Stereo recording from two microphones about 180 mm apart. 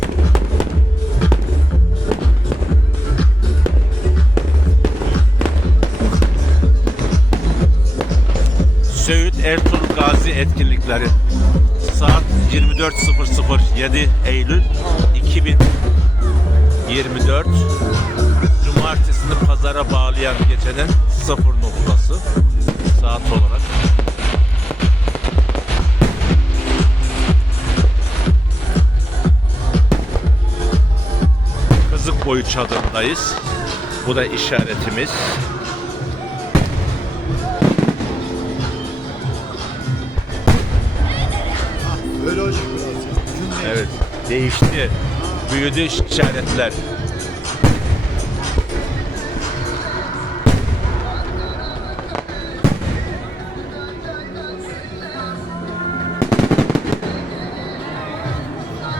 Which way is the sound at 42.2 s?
40° left (ahead or behind).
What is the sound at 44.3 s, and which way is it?
Speech, 10° left (ahead or behind).